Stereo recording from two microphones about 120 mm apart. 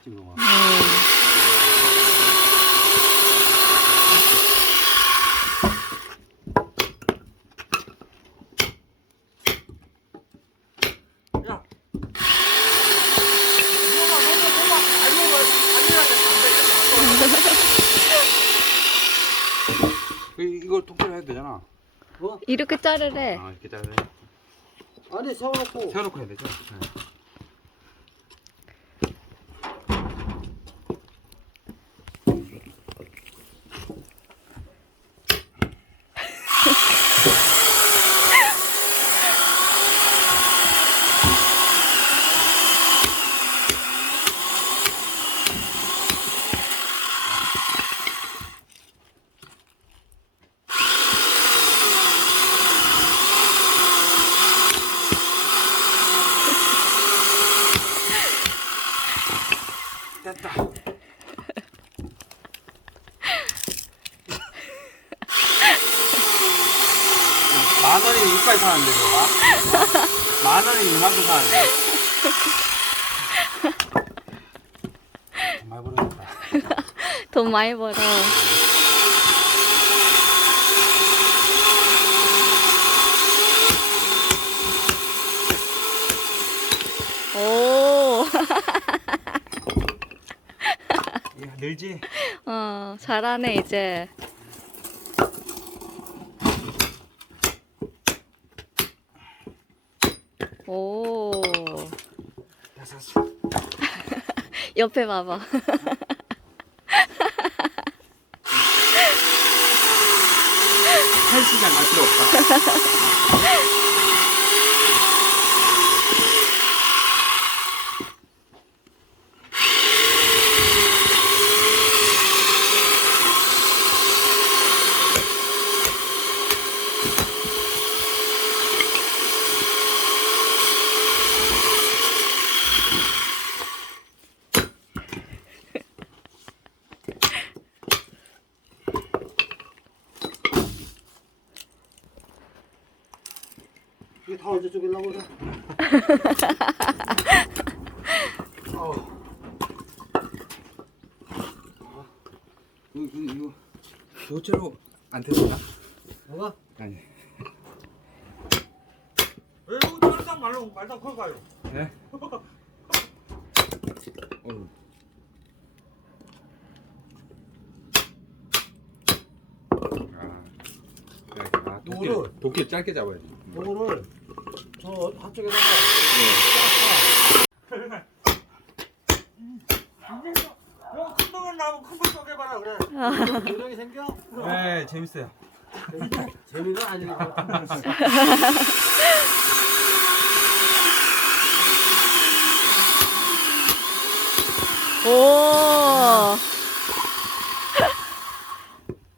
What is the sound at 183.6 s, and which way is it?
Speech, 15° left (ahead or behind).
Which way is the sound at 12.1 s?
30° left (ahead or behind).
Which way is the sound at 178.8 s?
35° right (ahead or behind).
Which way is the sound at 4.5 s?
25° left (ahead or behind).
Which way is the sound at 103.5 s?
10° left (ahead or behind).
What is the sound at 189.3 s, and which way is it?
Vacuum cleaner, 30° left (ahead or behind).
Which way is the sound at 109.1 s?
20° left (ahead or behind).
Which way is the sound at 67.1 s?
40° left (ahead or behind).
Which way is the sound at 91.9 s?
Centre (ahead or behind).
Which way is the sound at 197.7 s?
5° right (ahead or behind).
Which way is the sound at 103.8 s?
Centre (ahead or behind).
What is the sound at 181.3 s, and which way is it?
Speech, 25° left (ahead or behind).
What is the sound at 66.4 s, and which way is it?
Sawing, 45° left (ahead or behind).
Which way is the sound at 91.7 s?
10° right (ahead or behind).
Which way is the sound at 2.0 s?
25° left (ahead or behind).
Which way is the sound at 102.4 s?
25° left (ahead or behind).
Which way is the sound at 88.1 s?
10° right (ahead or behind).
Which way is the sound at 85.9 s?
30° left (ahead or behind).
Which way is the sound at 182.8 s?
20° right (ahead or behind).